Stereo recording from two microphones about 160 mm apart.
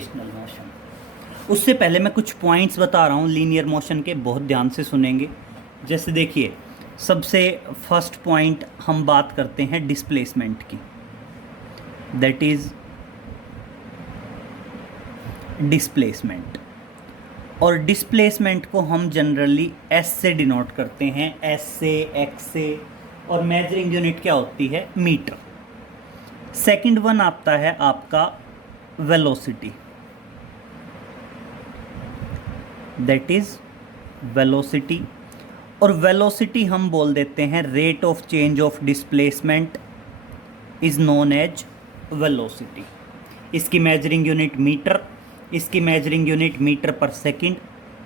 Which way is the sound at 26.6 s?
90° right.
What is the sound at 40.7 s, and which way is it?
Speech, 90° right.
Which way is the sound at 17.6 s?
90° right.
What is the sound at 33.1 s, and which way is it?
Speech, 90° right.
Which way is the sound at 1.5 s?
60° right (ahead or behind).